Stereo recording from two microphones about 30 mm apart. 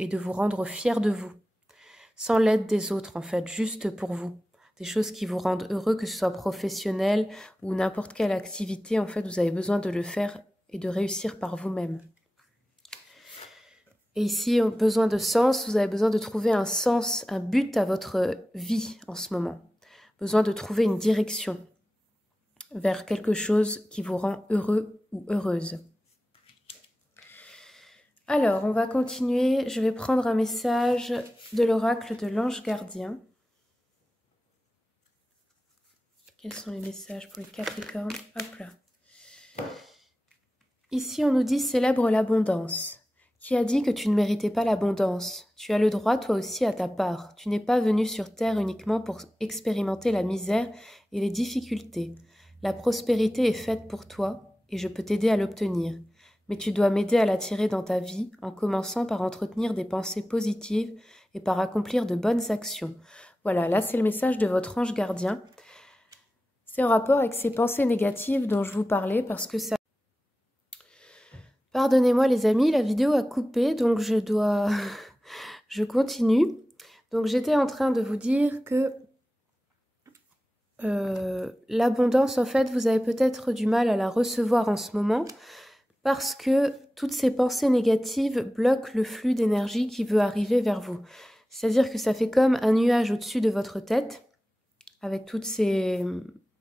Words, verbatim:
et de vous rendre fiers de vous, sans l'aide des autres en fait, juste pour vous. Des choses qui vous rendent heureux, que ce soit professionnel ou n'importe quelle activité, en fait, vous avez besoin de le faire et de réussir par vous-même. Et ici, besoin de sens, vous avez besoin de trouver un sens, un but à votre vie en ce moment. Besoin de trouver une direction vers quelque chose qui vous rend heureux ou heureuse. Alors, on va continuer. Je vais prendre un message de l'oracle de l'ange gardien. Quels sont les messages pour les Capricornes? Hop là. Ici, on nous dit « Célèbre l'abondance ». Qui a dit que tu ne méritais pas l'abondance? Tu as le droit, toi aussi, à ta part. Tu n'es pas venu sur terre uniquement pour expérimenter la misère et les difficultés. La prospérité est faite pour toi et je peux t'aider à l'obtenir. Mais tu dois m'aider à l'attirer dans ta vie en commençant par entretenir des pensées positives et par accomplir de bonnes actions. Voilà, là c'est le message de votre ange gardien. C'est en rapport avec ces pensées négatives dont je vous parlais parce que ça... Pardonnez-moi les amis, la vidéo a coupé, donc je dois... je continue. Donc j'étais en train de vous dire que euh, l'abondance, en fait, vous avez peut-être du mal à la recevoir en ce moment parce que toutes ces pensées négatives bloquent le flux d'énergie qui veut arriver vers vous. C'est-à-dire que ça fait comme un nuage au-dessus de votre tête avec toutes ces...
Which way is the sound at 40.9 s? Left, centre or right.
Centre.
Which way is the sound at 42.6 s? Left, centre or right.
Left.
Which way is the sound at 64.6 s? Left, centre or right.
Left.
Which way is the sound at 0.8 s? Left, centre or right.
Right.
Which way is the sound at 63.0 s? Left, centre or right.
Left.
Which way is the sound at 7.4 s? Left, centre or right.
Left.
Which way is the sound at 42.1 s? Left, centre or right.
Left.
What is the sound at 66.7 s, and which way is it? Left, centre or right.
A woman's voice, left.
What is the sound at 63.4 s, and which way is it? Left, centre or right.
Speech, left.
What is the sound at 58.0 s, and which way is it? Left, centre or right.
A woman's voice, left.